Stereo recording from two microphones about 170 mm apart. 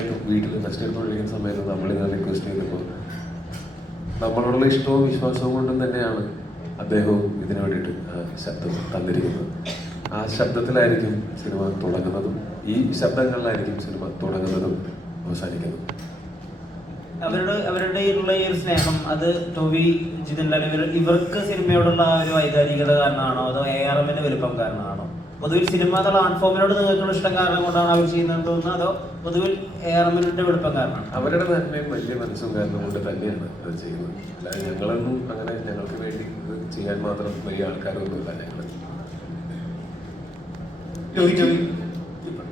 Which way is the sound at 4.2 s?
15° left (ahead or behind).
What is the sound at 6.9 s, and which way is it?
A man's voice, 15° left (ahead or behind).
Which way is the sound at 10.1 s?
15° left (ahead or behind).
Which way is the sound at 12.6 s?
15° left (ahead or behind).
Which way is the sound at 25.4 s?
15° left (ahead or behind).